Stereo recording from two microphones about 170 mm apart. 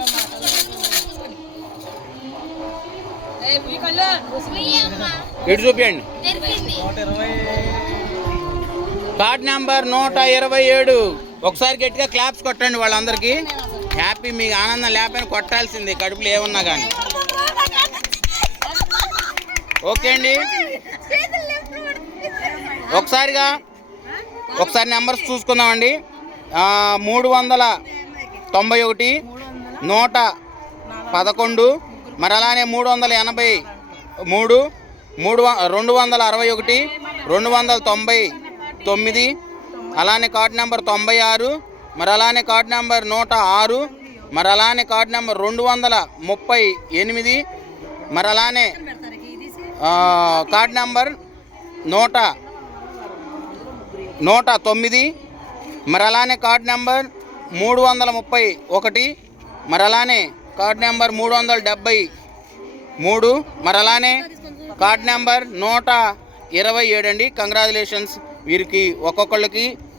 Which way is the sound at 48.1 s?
5° left (ahead or behind).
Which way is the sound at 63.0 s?
Centre (ahead or behind).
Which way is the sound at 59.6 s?
5° left (ahead or behind).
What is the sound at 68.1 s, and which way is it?
A man's voice, 30° left (ahead or behind).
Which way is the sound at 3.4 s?
15° right (ahead or behind).